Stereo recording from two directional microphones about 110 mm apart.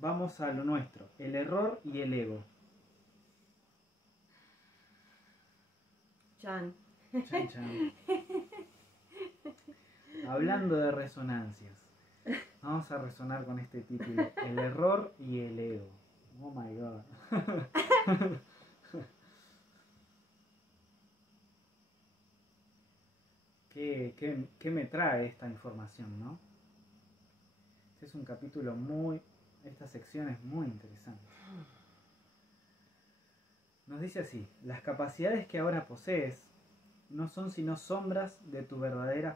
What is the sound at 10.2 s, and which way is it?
Speech, 30° left (ahead or behind).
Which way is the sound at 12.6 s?
30° left (ahead or behind).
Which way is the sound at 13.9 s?
20° right (ahead or behind).